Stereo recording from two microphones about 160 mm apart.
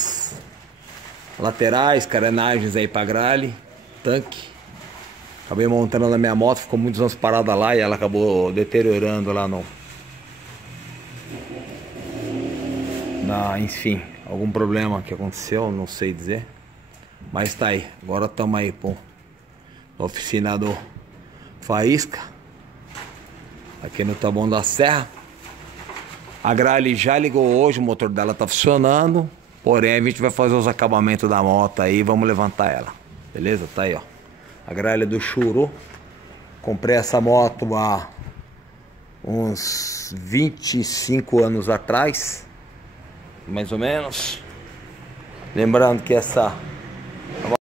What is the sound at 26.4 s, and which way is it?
Speech, 50° right (ahead or behind).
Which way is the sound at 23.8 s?
30° right (ahead or behind).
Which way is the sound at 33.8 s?
30° right (ahead or behind).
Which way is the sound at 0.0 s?
25° right (ahead or behind).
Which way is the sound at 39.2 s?
20° left (ahead or behind).